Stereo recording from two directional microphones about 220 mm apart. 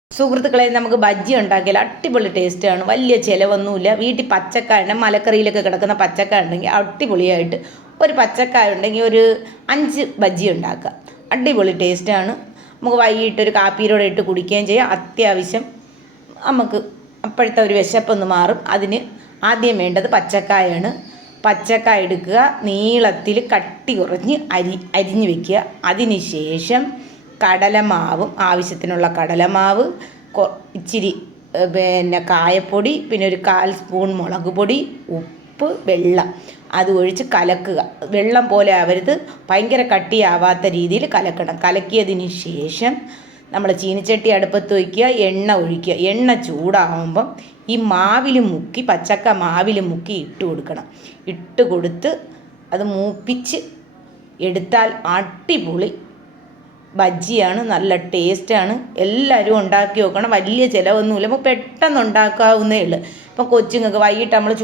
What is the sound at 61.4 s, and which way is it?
A woman's voice, 60° right (ahead or behind).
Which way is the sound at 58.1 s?
5° right (ahead or behind).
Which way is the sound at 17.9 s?
55° right (ahead or behind).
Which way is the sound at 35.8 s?
10° right (ahead or behind).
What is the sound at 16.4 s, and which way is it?
A woman's voice, 60° right (ahead or behind).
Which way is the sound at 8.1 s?
60° right (ahead or behind).